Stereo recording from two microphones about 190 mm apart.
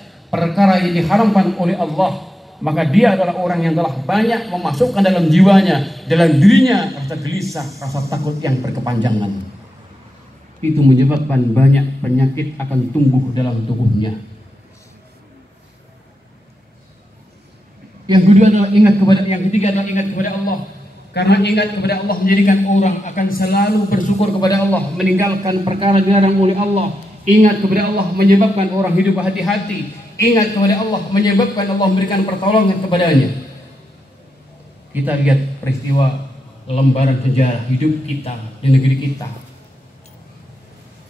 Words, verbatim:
perkara yang diharamkan oleh Allah, maka dia adalah orang yang telah banyak memasukkan dalam jiwanya, dalam dirinya rasa gelisah, rasa takut yang berkepanjangan. Itu menyebabkan banyak penyakit akan tumbuh dalam tubuhnya. Yang kedua adalah ingat kepada yang ketiga adalah ingat kepada Allah. Karena ingat kepada Allah menjadikan orang akan selalu bersyukur kepada Allah, meninggalkan perkara dilarang oleh Allah. Ingat kepada Allah menyebabkan orang hidup hati-hati. Ingat kepada Allah menyebabkan Allah memberikan pertolongan kepadanya. Kita lihat peristiwa lembaran sejarah hidup kita di negeri kita.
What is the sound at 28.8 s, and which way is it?
A man's voice, 5° right (ahead or behind).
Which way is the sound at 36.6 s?
35° left (ahead or behind).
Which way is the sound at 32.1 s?
25° left (ahead or behind).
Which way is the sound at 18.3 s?
40° right (ahead or behind).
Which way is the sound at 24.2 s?
20° left (ahead or behind).